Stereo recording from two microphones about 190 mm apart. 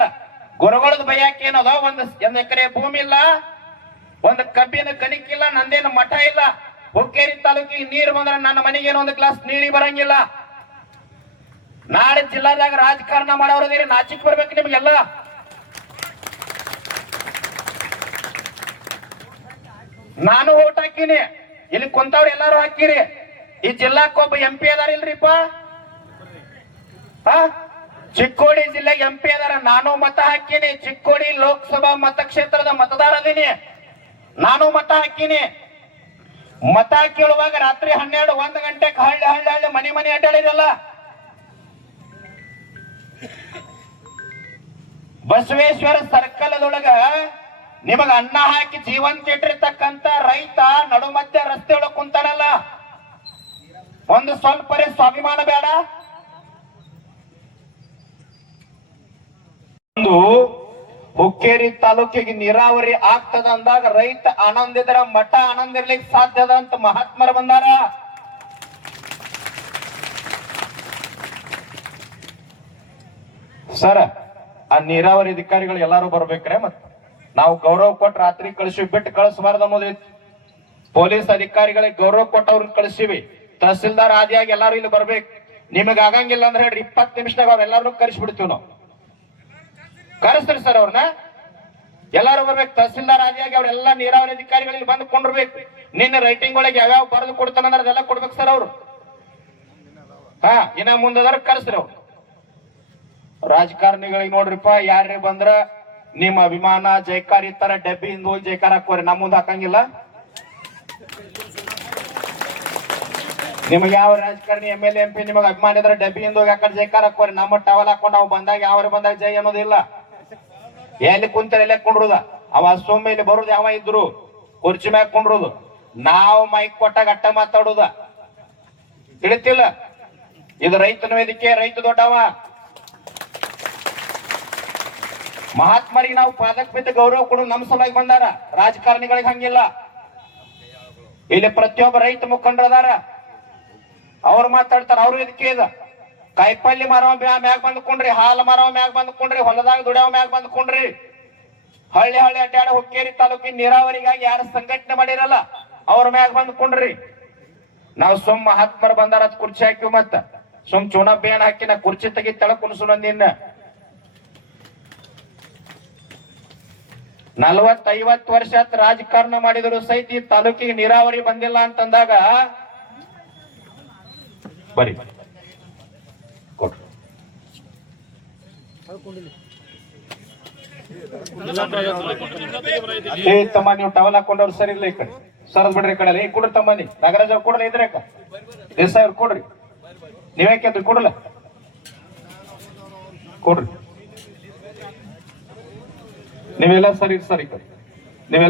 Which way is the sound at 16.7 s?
60° left (ahead or behind).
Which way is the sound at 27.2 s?
55° left (ahead or behind).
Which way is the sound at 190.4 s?
50° left (ahead or behind).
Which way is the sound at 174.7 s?
40° left (ahead or behind).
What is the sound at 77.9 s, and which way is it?
A man's voice, 45° left (ahead or behind).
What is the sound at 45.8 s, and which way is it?
Speech, 45° left (ahead or behind).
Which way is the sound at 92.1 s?
55° left (ahead or behind).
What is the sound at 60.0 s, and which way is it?
A man's voice, 45° left (ahead or behind).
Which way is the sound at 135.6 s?
45° left (ahead or behind).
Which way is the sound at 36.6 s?
50° left (ahead or behind).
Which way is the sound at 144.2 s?
45° left (ahead or behind).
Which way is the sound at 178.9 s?
15° left (ahead or behind).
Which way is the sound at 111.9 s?
50° left (ahead or behind).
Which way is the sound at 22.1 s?
50° left (ahead or behind).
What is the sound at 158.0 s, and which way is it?
A man's voice, 55° left (ahead or behind).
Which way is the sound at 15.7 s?
60° left (ahead or behind).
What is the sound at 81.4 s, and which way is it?
Speech, 55° left (ahead or behind).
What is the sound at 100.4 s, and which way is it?
A man's voice, 55° left (ahead or behind).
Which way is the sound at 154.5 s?
50° left (ahead or behind).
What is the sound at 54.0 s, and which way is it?
Speech, 50° left (ahead or behind).